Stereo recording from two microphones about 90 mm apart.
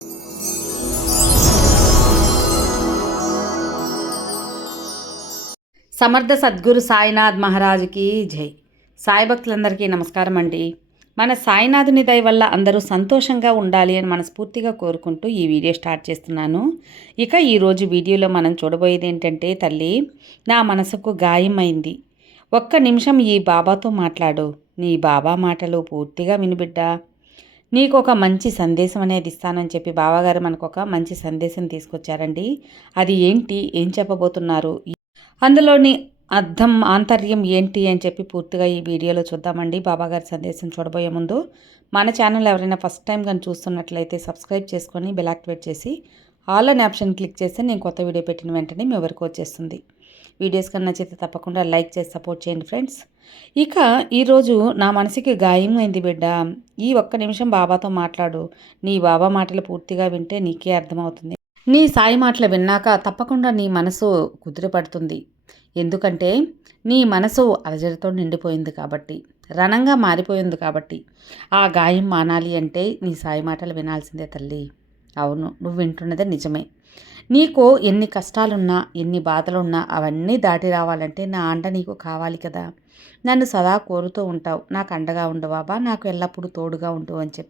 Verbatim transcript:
సమర్థ సద్గురు సాయినాథ్ మహారాజుకి జై. సాయి భక్తులందరికీ నమస్కారం అండి. మన సాయినాథుని దయ వల్ల అందరూ సంతోషంగా ఉండాలి అని మనస్ఫూర్తిగా కోరుకుంటూ ఈ వీడియో స్టార్ట్ చేస్తున్నాను. ఇక ఈరోజు వీడియోలో మనం చూడబోయేది ఏంటంటే, తల్లి నా మనసుకు గాయమైంది, ఒక్క నిమిషం ఈ బాబాతో మాట్లాడు, నీ బాబా మాటలు పూర్తిగా వినిబిడ్డా, నీకు ఒక మంచి సందేశం అనేది ఇస్తానని చెప్పి బాబాగారు మనకు ఒక మంచి సందేశం తీసుకొచ్చారండి. అది ఏంటి, ఏం చెప్పబోతున్నారు, అందులోని అర్థం ఆంతర్యం ఏంటి అని చెప్పి పూర్తిగా ఈ వీడియోలో చూద్దామండి. బాబాగారి సందేశం చూడబోయే ముందు మన ఛానల్ ఎవరైనా ఫస్ట్ టైం కానీ చూస్తున్నట్లయితే సబ్స్క్రైబ్ చేసుకొని బెల్ యాక్టివేట్ చేసి ఆల్ అనే ఆప్షన్ క్లిక్ చేస్తే నేను కొత్త వీడియో పెట్టిన వెంటనే మీ వరకు వచ్చేస్తుంది. వీడియోస్ కన్నా నచ్చితే తప్పకుండా లైక్ చేసి సపోర్ట్ చేయండి ఫ్రెండ్స్. ఇక ఈరోజు నా మనసుకి గాయం అయింది బిడ్డ, ఈ ఒక్క నిమిషం బాబాతో మాట్లాడు, నీ బాబా మాటలు పూర్తిగా వింటే నీకే అర్థమవుతుంది. నీ సాయి మాటలు విన్నాక తప్పకుండా నీ మనసు కుదిరిపడుతుంది. ఎందుకంటే నీ మనసు అలజడితో నిండిపోయింది కాబట్టి, రణంగా మారిపోయింది కాబట్టి, ఆ గాయం మానాలి అంటే నీ సాయి మాటలు వినాల్సిందే తల్లి. అవును, నువ్వు వింటున్నదే నిజమే. నీకు ఎన్ని కష్టాలున్నా ఎన్ని బాధలున్నా అవన్నీ దాటి రావాలంటే నా అండ నీకు కావాలి కదా. నన్ను సదా కోరుతూ ఉంటావు, నాకు అండగా ఉండు బాబా, నాకు ఎల్లప్పుడూ తోడుగా ఉండు అని చెప్పి.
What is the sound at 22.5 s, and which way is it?
A woman's voice, 75° right (ahead or behind).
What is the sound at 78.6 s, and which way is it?
Speech, 65° right (ahead or behind).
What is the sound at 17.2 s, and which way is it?
Speech, 90° right.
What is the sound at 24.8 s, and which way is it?
A woman's voice, 60° right (ahead or behind).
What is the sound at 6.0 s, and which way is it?
A woman's voice, 50° right (ahead or behind).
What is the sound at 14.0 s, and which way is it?
Speech, 50° right (ahead or behind).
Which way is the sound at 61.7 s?
40° right (ahead or behind).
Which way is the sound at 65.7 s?
50° right (ahead or behind).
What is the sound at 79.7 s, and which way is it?
A woman's voice, 45° right (ahead or behind).